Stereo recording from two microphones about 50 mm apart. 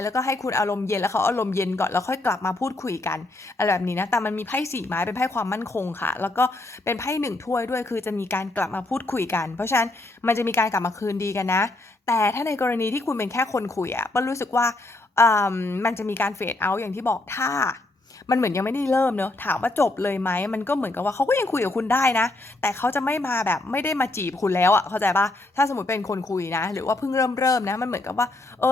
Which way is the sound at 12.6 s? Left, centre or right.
Left.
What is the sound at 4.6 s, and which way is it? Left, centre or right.
Speech, left.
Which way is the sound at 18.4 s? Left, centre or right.
Left.